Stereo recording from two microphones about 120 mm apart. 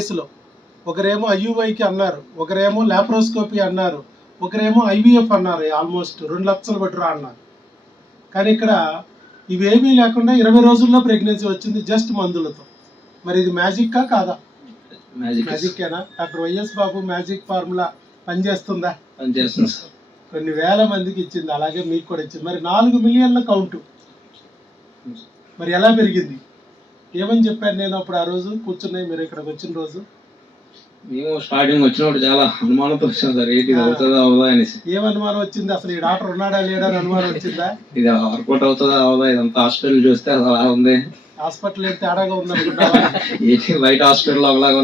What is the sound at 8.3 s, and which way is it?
Speech, 20° right (ahead or behind).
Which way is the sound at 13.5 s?
25° right (ahead or behind).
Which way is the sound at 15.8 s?
20° right (ahead or behind).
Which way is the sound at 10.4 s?
20° right (ahead or behind).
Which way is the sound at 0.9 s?
30° right (ahead or behind).